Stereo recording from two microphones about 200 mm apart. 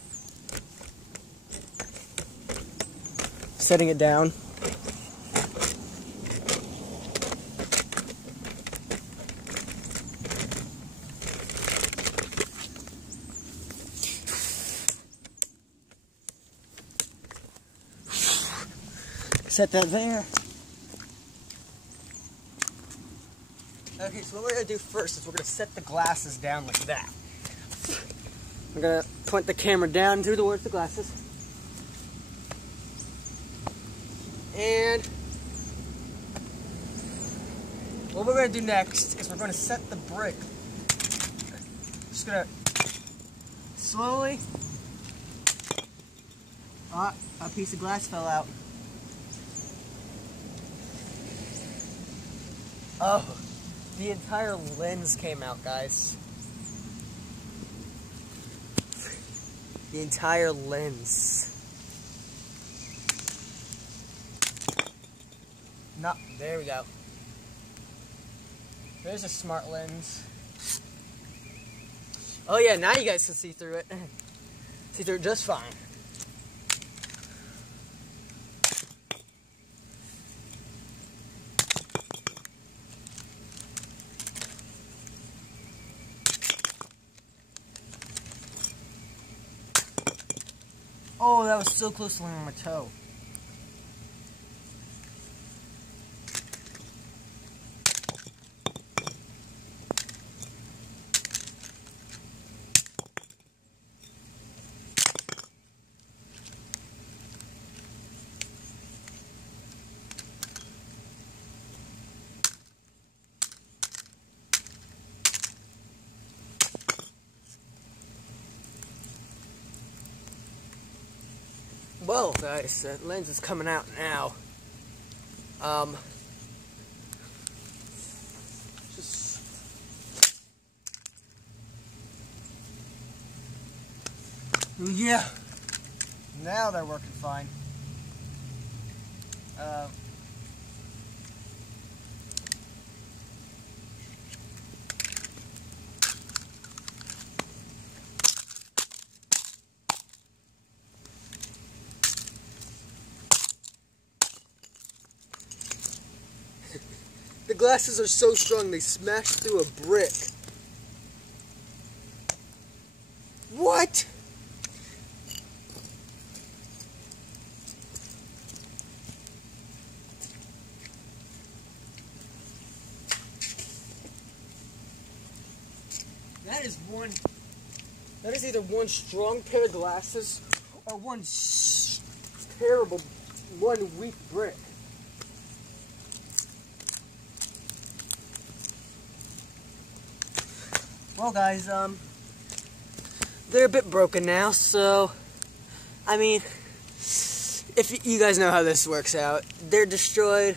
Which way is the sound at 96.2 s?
Centre (ahead or behind).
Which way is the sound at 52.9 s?
5° right (ahead or behind).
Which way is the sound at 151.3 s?
5° left (ahead or behind).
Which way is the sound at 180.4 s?
10° left (ahead or behind).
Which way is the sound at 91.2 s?
10° right (ahead or behind).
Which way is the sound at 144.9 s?
5° left (ahead or behind).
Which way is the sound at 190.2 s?
5° left (ahead or behind).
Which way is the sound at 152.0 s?
5° left (ahead or behind).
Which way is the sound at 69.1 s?
5° right (ahead or behind).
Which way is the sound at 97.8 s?
Centre (ahead or behind).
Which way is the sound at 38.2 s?
Centre (ahead or behind).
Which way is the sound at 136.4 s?
5° left (ahead or behind).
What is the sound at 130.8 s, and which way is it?
Typing, 10° left (ahead or behind).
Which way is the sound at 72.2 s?
5° right (ahead or behind).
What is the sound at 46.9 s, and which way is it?
Speech, centre (ahead or behind).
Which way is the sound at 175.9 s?
45° left (ahead or behind).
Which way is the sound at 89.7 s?
5° right (ahead or behind).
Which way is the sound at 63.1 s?
5° left (ahead or behind).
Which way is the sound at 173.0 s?
45° left (ahead or behind).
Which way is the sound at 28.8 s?
10° right (ahead or behind).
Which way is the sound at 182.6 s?
15° left (ahead or behind).